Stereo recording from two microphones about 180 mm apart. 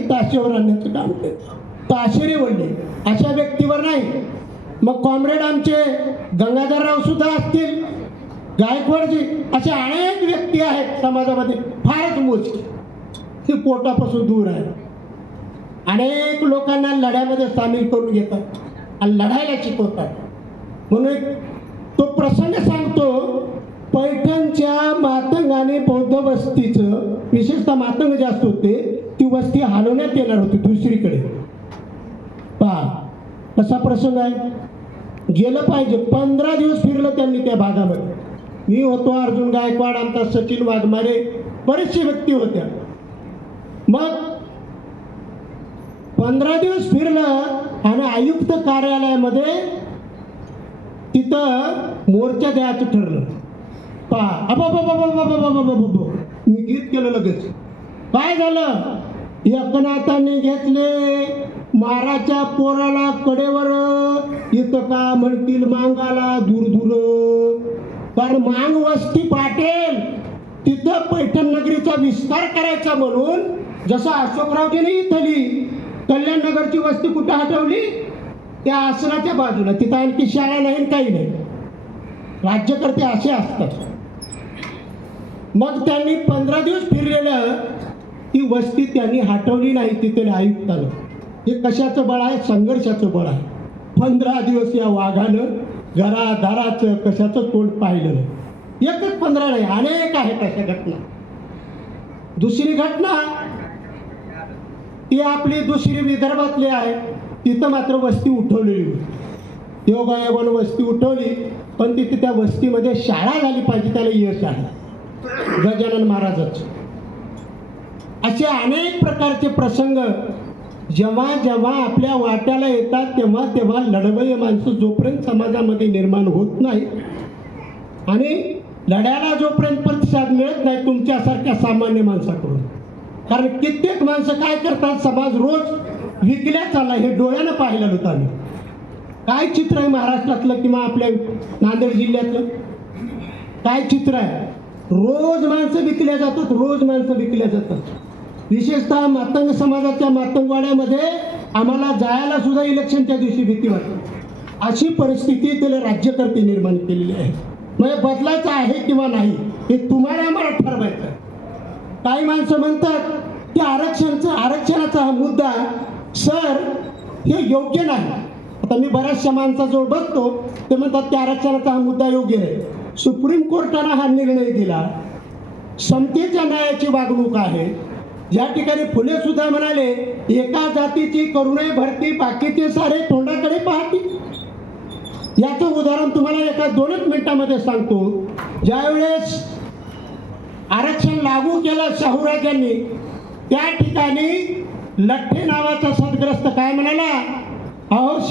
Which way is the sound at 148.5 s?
30° right (ahead or behind).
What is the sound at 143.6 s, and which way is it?
A man's voice, 30° right (ahead or behind).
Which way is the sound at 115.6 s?
30° right (ahead or behind).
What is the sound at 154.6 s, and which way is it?
A man's voice, 35° right (ahead or behind).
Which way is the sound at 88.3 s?
30° right (ahead or behind).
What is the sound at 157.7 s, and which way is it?
A man's voice, 30° right (ahead or behind).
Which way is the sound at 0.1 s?
30° right (ahead or behind).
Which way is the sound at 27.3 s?
30° right (ahead or behind).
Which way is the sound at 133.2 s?
30° right (ahead or behind).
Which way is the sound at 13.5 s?
25° right (ahead or behind).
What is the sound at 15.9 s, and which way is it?
A woman's voice, 25° right (ahead or behind).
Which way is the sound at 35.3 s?
30° right (ahead or behind).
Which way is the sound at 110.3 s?
25° right (ahead or behind).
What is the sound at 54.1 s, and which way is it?
A man's voice, 30° right (ahead or behind).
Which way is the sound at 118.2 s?
30° right (ahead or behind).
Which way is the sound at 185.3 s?
30° right (ahead or behind).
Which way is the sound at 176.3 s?
30° right (ahead or behind).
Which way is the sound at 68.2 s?
30° right (ahead or behind).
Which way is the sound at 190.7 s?
30° right (ahead or behind).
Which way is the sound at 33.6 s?
30° right (ahead or behind).